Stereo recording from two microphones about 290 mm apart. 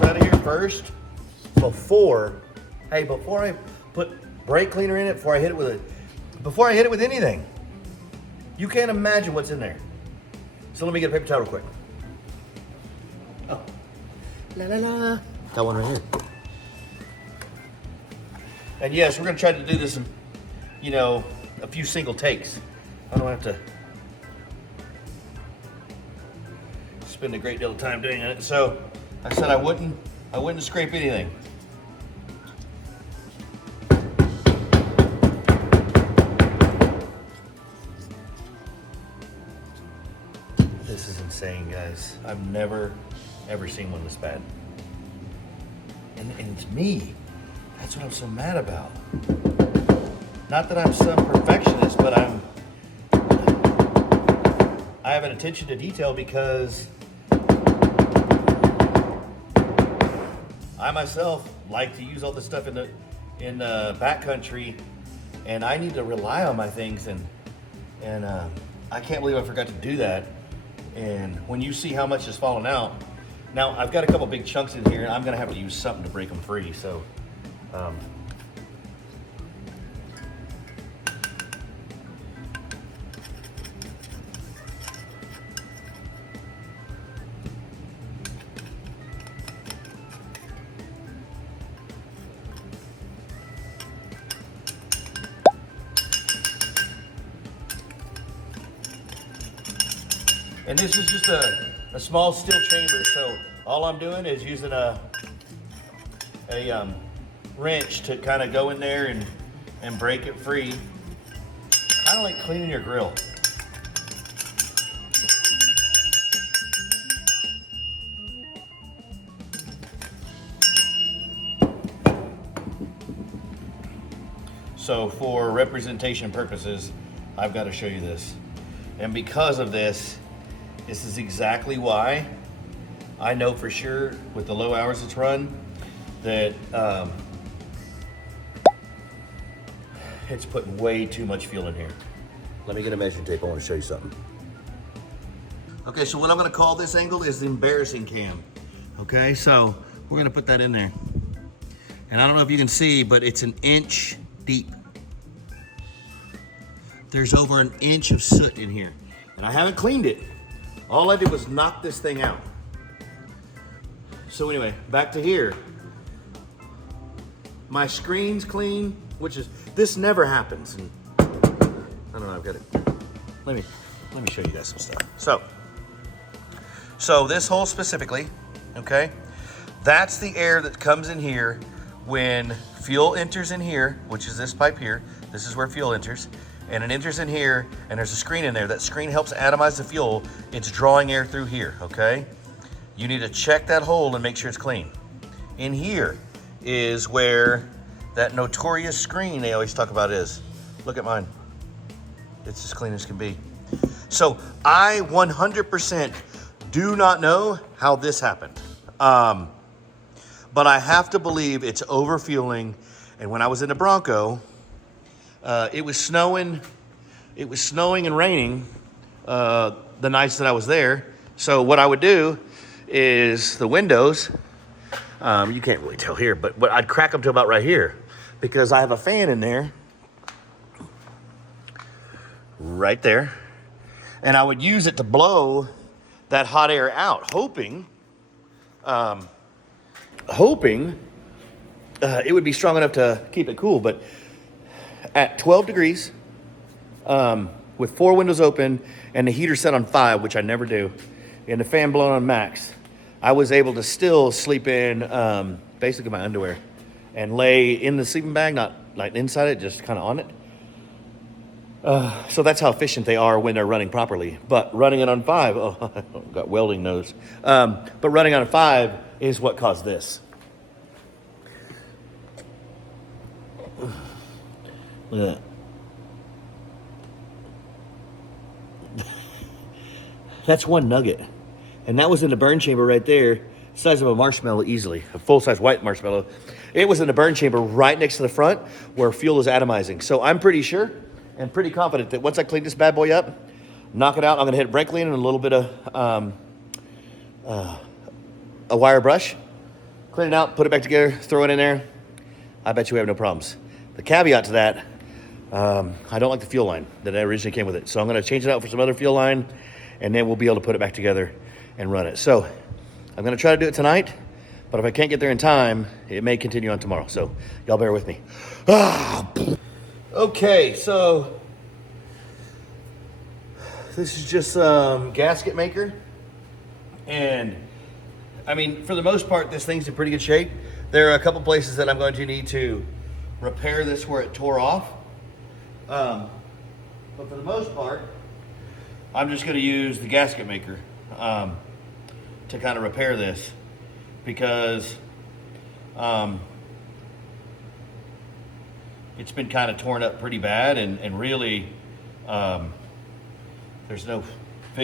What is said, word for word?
out of here first before, hey, before I put brake cleaner in it, before I hit it with it, before I hit it with anything. You can't imagine what's in there. So let me get a paper towel real quick. Oh, la la la. Got one right here. And yes, we're gonna try to do this in, you know, a few single takes. I don't have to spend a great deal of time doing it. So I said I wouldn't, I wouldn't scrape anything. This is insane, guys. I've never, ever seen one this bad. And, and it's me. That's what I'm so mad about. Not that I'm some perfectionist, but I'm, I have an attention to detail because I myself like to use all this stuff in the in the backcountry, and I need to rely on my things, and and uh, I can't believe I forgot to do that. And when you see how much has fallen out, now I've got a couple big chunks in here, and I'm gonna have to use something to break them free. So. Um, And this is just a, a small steel chamber, so all I'm doing is using a a um, wrench to kind of go in there and, and break it free. Kind of like cleaning your grill. So for representation purposes, I've got to show you this. And because of this, this is exactly why I know for sure with the low hours it's run that um, it's putting way too much fuel in here. Let me get a measuring tape. I want to show you something. Okay, so what I'm going to call this angle is the embarrassing cam. Okay, so we're going to put that in there. And I don't know if you can see, but it's an inch deep. There's over an inch of soot in here. And I haven't cleaned it. All I did was knock this thing out. So anyway, back to here. My screen's clean, which is, this never happens. And I don't know, I've got it. Let me, let me show you guys some stuff. So, so this hole specifically, okay? That's the air that comes in here when fuel enters in here, which is this pipe here. This is where fuel enters. And it enters in here, and there's a screen in there. That screen helps atomize the fuel. It's drawing air through here, okay? you need to check that hole and make sure it's clean. In here is where that notorious screen they always talk about is. Look at mine. It's as clean as can be. So I one hundred percent do not know how this happened. Um, but I have to believe it's overfueling. And when I was in the Bronco, uh, it was snowing. It was snowing and raining uh, the nights that I was there. So what I would do is the windows, um, you can't really tell here, but, but I'd crack them to about right here because I have a fan in there, right there. And I would use it to blow that hot air out, hoping, um, hoping uh, it would be strong enough to keep it cool. But at twelve degrees, um, with four windows open and the heater set on five, which I never do, and the fan blowing on max, I was able to still sleep in um, basically my underwear and lay in the sleeping bag, not like inside it, just kind of on it. Uh, so that's how efficient they are when they're running properly. But running it on five, oh, I've got welding nose. Um, but running on five is what caused this. Look at that. That's one nugget. And that was in the burn chamber right there, size of a marshmallow easily, a full-size white marshmallow. It was in the burn chamber right next to the front where fuel is atomizing. So I'm pretty sure and pretty confident that once I clean this bad boy up, knock it out, I'm gonna hit brake clean and a little bit of um, uh, a wire brush, clean it out, put it back together, throw it in there. I bet you we have no problems. The caveat to that, um, I don't like the fuel line that originally came with it. So I'm gonna change it out for some other fuel line and then we'll be able to put it back together and run it. So I'm gonna try to do it tonight, but if I can't get there in time, it may continue on tomorrow. So y'all bear with me. Okay, so this is just um, gasket maker. And I mean, for the most part, this thing's in pretty good shape. There are a couple places that I'm going to need to repair this where it tore off. Um, but for the most part, I'm just gonna use the gasket maker um, to kind of repair this because um, it's been kind of torn up pretty bad and, and really um, there's no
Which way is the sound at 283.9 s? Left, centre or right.
Left.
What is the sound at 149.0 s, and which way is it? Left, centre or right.
A man's voice, left.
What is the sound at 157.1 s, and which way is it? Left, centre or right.
Speech, left.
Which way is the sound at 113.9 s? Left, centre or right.
Centre.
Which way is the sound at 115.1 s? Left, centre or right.
Centre.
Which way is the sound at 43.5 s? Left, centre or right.
Centre.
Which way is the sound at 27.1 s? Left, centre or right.
Centre.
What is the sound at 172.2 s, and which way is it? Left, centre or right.
Speech, centre.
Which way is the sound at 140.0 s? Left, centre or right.
Centre.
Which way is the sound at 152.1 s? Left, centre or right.
Left.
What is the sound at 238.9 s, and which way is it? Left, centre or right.
A man's voice, centre.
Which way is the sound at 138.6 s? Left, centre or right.
Centre.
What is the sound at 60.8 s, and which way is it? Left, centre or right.
Speech, centre.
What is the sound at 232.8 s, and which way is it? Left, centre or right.
A man's voice, centre.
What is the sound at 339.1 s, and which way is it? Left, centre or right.
A man's voice, centre.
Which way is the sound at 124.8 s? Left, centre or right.
Centre.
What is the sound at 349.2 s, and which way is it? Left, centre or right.
A man's voice, centre.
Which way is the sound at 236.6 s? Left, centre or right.
Centre.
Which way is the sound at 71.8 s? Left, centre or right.
Centre.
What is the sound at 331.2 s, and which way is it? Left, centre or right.
A man's voice, centre.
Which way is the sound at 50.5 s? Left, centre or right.
Centre.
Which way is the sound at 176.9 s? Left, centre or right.
Centre.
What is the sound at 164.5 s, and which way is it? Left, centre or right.
Speech, centre.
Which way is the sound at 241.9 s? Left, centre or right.
Centre.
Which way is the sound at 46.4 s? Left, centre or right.
Centre.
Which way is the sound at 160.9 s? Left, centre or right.
Centre.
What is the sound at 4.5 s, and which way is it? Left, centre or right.
A man's voice, centre.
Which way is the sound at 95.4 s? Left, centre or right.
Centre.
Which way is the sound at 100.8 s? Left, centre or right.
Centre.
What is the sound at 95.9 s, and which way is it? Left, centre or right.
Clink, centre.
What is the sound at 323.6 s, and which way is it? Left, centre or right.
Speech, centre.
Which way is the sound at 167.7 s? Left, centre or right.
Centre.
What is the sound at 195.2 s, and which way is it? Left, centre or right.
Music, centre.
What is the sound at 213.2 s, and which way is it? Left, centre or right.
A man's voice, centre.